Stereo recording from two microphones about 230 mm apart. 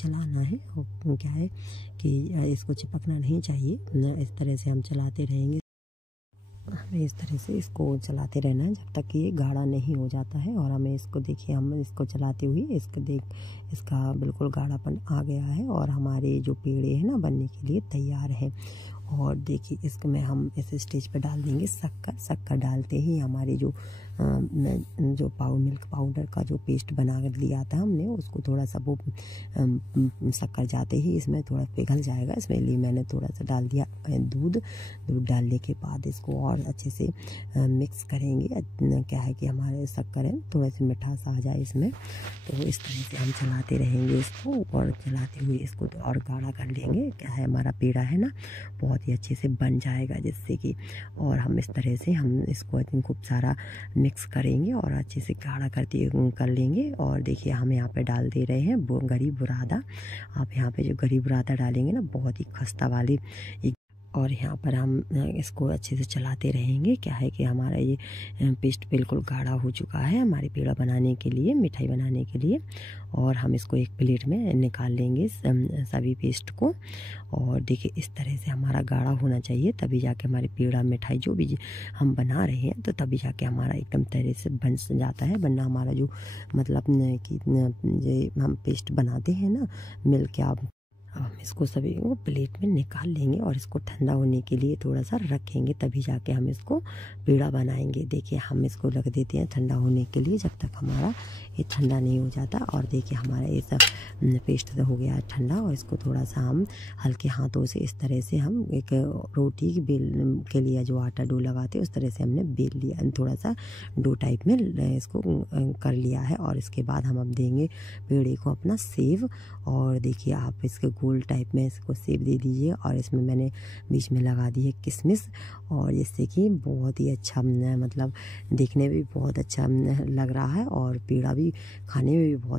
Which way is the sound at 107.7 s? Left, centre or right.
Centre.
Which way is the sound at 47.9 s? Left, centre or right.
Left.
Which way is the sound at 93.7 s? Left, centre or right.
Left.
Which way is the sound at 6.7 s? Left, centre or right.
Centre.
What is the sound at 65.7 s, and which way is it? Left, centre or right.
Speech, centre.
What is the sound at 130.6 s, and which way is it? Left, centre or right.
Speech, left.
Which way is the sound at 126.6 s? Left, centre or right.
Left.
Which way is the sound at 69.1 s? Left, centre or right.
Left.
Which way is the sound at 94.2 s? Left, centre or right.
Centre.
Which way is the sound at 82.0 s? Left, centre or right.
Left.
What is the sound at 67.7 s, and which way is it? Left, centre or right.
Speech, centre.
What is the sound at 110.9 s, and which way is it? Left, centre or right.
Speech, left.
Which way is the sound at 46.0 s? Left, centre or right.
Left.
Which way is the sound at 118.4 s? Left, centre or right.
Left.